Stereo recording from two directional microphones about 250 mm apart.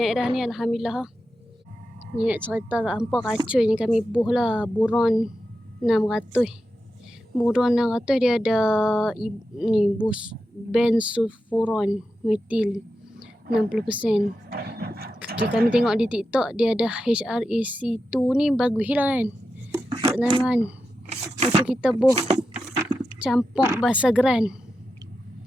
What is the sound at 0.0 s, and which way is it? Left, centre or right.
Speech, centre.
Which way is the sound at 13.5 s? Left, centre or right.
Centre.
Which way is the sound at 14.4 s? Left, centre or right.
Right.